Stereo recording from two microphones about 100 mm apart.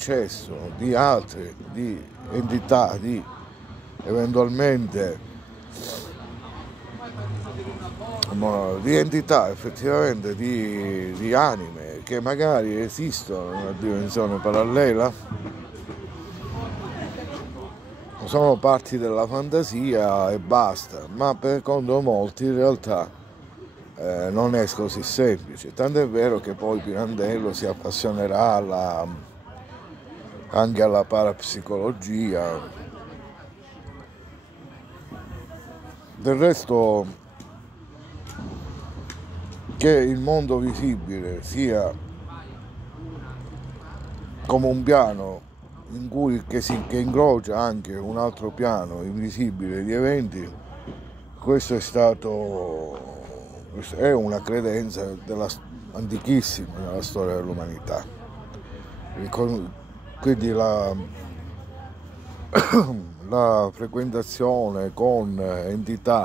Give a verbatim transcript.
Accesso di altre di entità di eventualmente di entità effettivamente di, di anime che magari esistono in una dimensione parallela, sono parti della fantasia e basta, ma per secondo molti in realtà eh, non è così semplice, tant'è vero che poi Pirandello si appassionerà alla, anche alla parapsicologia. Del resto, che il mondo visibile sia come un piano in cui che, si, che incrocia anche un altro piano invisibile di eventi, questo è stato è una credenza della, antichissima nella storia dell'umanità. Quindi la, la frequentazione con entità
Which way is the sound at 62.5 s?
15° left (ahead or behind).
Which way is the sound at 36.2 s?
20° left (ahead or behind).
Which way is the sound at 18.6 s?
15° left (ahead or behind).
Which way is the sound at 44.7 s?
15° left (ahead or behind).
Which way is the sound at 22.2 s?
15° left (ahead or behind).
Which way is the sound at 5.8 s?
25° left (ahead or behind).